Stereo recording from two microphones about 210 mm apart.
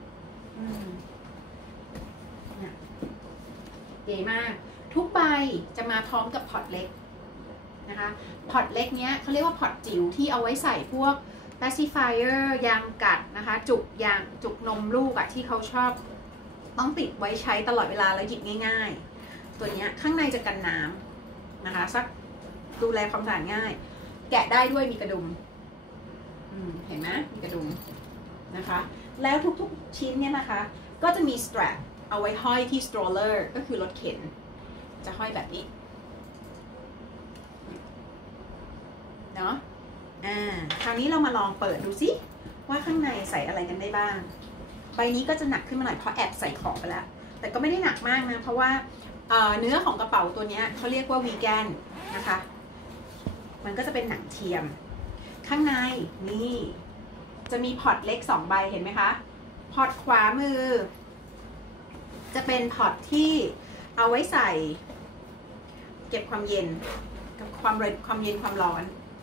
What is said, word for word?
อืมเนี่ยเก๋มากทุกใบจะมาพร้อมกับพอร์ตเล็กนะคะพอร์ตเล็กเนี้ยเขาเรียกว่าพอร์ตจิ๋วที่เอาไว้ใส่พวกpacifier ยางกัดนะคะจุกยางจุกนมลูกอะที่เขาชอบต้องติดไว้ใช้ตลอดเวลาแล้วหยิบง่ายๆตัวนี้ข้างในจะกันน้ำนะคะสักดูแลความสะอาดง่ายแกะได้ด้วยมีกระดุมเห็นไหมมีกระดุมนะคะแล้วทุกๆชิ้นเนี่ยนะคะก็จะมี strap เอาไว้ห้อยที่ stroller ก็คือรถเข็นจะห้อยแบบนี้เนาะอ่าคราวนี้เรามาลองเปิดดูสิว่าข้างในใส่อะไรกันได้บ้างใบนี้ก็จะหนักขึ้นมาหน่อยเพราะแอบใส่ของไปแล้วแต่ก็ไม่ได้หนักมากนะเพราะว่าเนื้อของกระเป๋าตัวนี้เขาเรียกว่าวีแกนนะคะมันก็จะเป็นหนังเทียมข้างในนี่จะมีพอร์ตเล็กสองใบเห็นไหมคะพอร์ตขวามือจะเป็นพอร์ตที่เอาไว้ใส่เก็บความเย็นกับความความเย็นความร้อน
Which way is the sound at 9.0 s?
15° left (ahead or behind).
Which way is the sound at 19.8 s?
15° left (ahead or behind).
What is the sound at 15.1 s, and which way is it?
A woman's voice, 10° left (ahead or behind).